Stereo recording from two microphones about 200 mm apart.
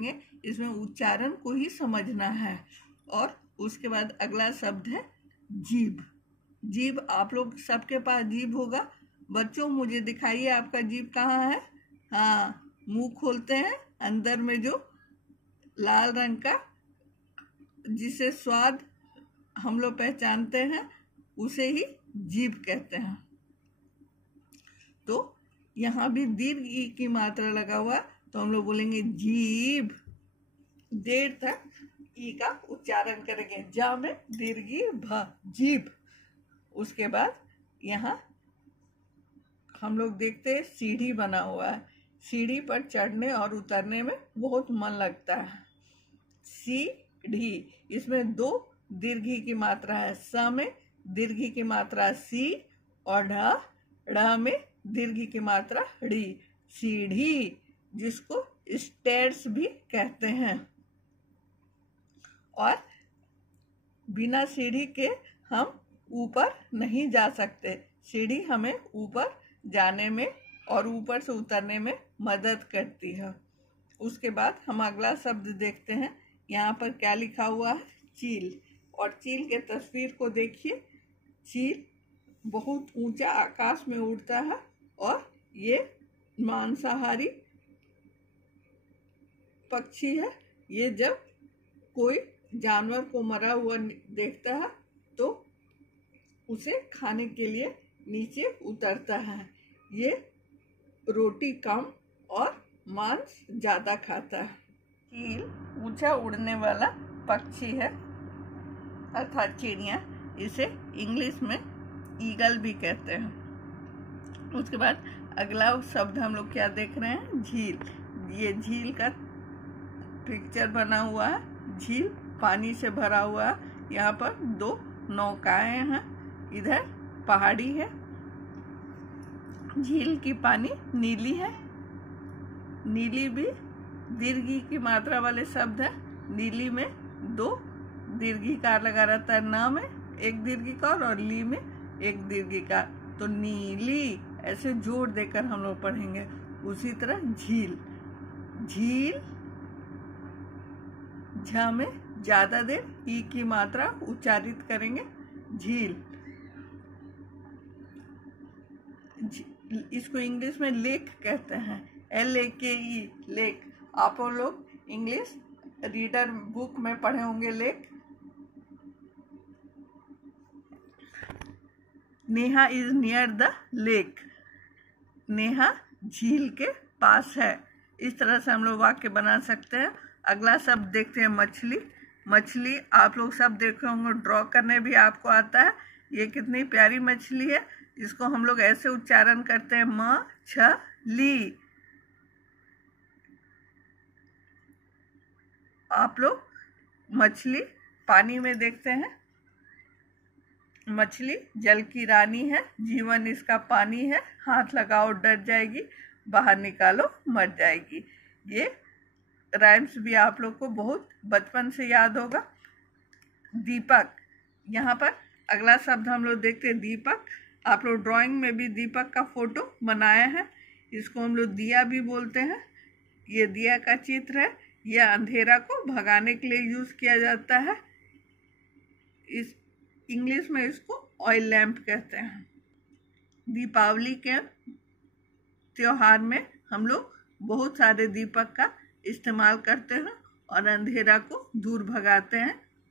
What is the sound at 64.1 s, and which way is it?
Speech, 30° left (ahead or behind).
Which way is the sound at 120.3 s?
35° left (ahead or behind).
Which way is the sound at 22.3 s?
40° left (ahead or behind).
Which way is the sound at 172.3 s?
35° left (ahead or behind).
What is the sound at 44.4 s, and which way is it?
Speech, 30° left (ahead or behind).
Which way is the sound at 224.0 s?
45° left (ahead or behind).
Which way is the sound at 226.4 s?
45° left (ahead or behind).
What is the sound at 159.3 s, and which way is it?
A woman's voice, 30° left (ahead or behind).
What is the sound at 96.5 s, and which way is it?
Speech, 25° left (ahead or behind).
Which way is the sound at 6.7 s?
40° left (ahead or behind).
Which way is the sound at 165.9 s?
15° right (ahead or behind).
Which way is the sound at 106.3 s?
25° left (ahead or behind).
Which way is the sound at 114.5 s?
35° left (ahead or behind).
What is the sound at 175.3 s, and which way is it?
Speech, 30° left (ahead or behind).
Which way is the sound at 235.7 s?
40° left (ahead or behind).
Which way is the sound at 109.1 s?
25° left (ahead or behind).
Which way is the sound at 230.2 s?
35° left (ahead or behind).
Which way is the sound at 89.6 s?
30° left (ahead or behind).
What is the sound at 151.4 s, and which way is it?
A woman's voice, 30° left (ahead or behind).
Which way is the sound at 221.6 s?
45° left (ahead or behind).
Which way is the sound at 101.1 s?
30° left (ahead or behind).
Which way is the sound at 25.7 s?
40° left (ahead or behind).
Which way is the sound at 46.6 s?
30° left (ahead or behind).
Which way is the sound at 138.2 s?
30° left (ahead or behind).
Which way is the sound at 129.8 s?
30° left (ahead or behind).